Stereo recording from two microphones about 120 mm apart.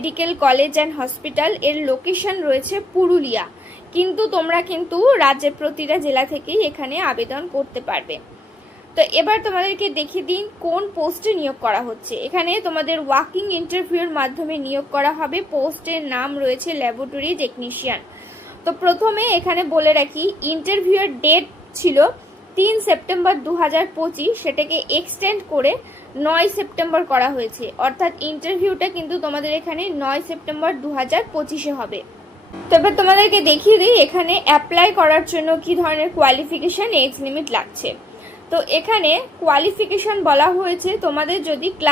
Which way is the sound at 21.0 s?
20° right (ahead or behind).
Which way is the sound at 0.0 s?
15° right (ahead or behind).